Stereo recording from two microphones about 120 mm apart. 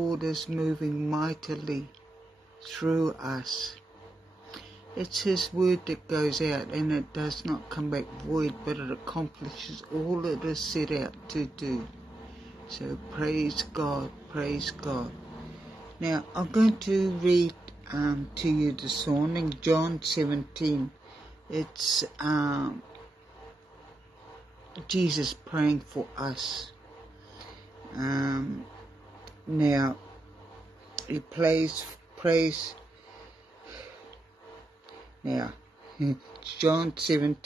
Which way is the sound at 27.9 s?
30° right (ahead or behind).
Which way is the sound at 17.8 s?
30° right (ahead or behind).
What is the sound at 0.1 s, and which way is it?
Speech, centre (ahead or behind).